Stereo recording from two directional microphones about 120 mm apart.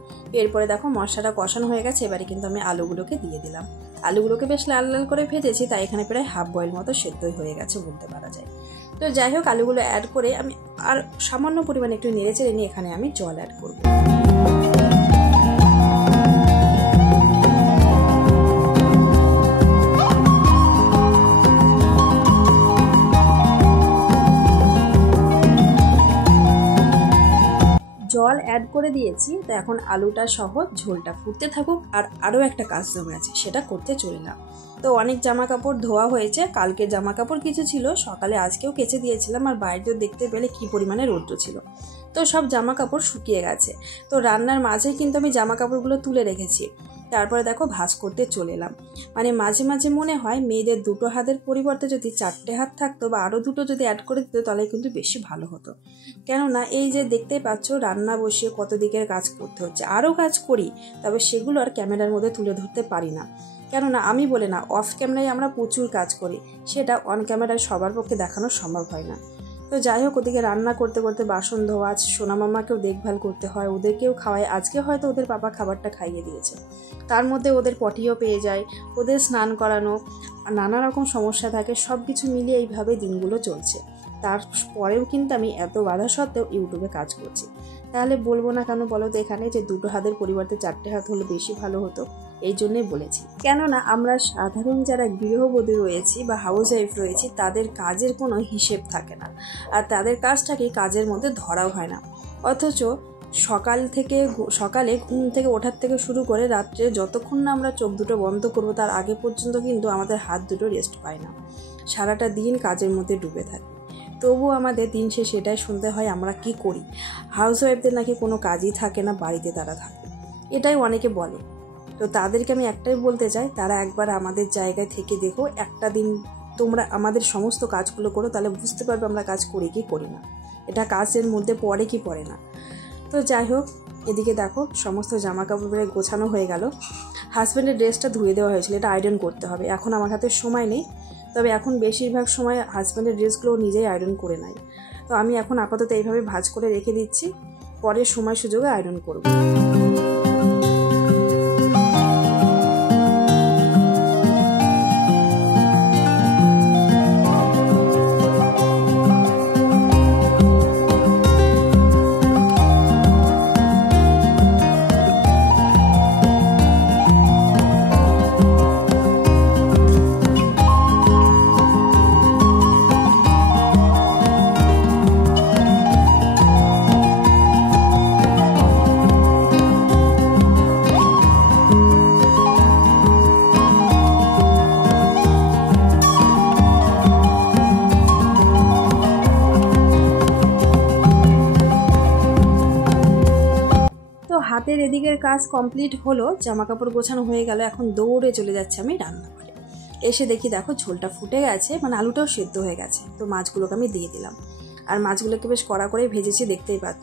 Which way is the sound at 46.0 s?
45° right (ahead or behind).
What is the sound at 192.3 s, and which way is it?
Music, centre (ahead or behind).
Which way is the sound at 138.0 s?
35° right (ahead or behind).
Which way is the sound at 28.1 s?
65° right (ahead or behind).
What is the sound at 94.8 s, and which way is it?
Speech, 45° right (ahead or behind).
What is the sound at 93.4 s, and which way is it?
Speech, 50° right (ahead or behind).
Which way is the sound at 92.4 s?
40° right (ahead or behind).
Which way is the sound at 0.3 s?
40° right (ahead or behind).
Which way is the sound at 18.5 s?
5° left (ahead or behind).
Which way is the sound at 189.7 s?
Centre (ahead or behind).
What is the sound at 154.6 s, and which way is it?
Music, 15° right (ahead or behind).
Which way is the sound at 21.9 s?
15° left (ahead or behind).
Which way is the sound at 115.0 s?
40° right (ahead or behind).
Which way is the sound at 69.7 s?
35° right (ahead or behind).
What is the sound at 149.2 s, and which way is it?
Music, 10° left (ahead or behind).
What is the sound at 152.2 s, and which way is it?
Music, 15° right (ahead or behind).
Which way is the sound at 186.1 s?
15° right (ahead or behind).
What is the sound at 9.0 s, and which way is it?
Speech, 35° right (ahead or behind).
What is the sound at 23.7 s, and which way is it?
Music, 15° right (ahead or behind).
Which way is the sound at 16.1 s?
Centre (ahead or behind).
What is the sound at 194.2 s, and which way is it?
A woman's voice, 45° right (ahead or behind).